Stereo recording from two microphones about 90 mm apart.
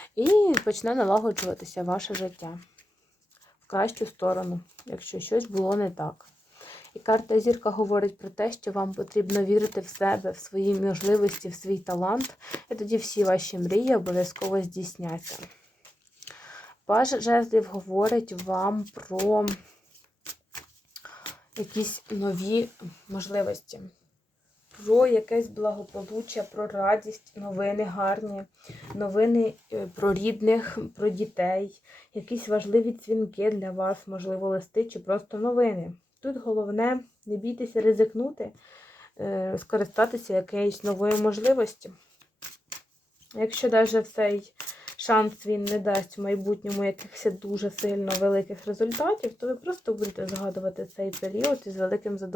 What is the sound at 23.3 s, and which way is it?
Speech, 45° left (ahead or behind).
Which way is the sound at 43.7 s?
15° left (ahead or behind).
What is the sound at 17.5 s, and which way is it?
Speech, 10° left (ahead or behind).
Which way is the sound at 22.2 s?
40° left (ahead or behind).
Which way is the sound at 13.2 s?
20° left (ahead or behind).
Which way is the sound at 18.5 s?
25° left (ahead or behind).